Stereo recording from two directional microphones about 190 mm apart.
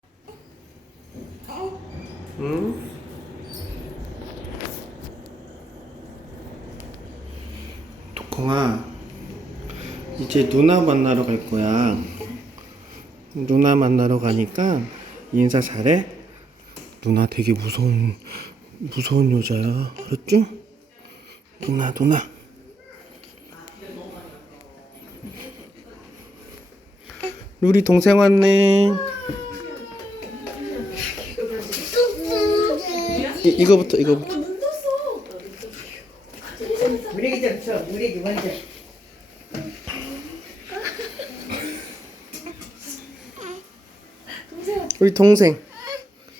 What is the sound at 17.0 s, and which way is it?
Speech, 60° right (ahead or behind).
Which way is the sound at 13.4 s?
45° right (ahead or behind).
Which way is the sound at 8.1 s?
25° right (ahead or behind).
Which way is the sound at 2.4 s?
Centre (ahead or behind).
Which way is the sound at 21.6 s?
40° right (ahead or behind).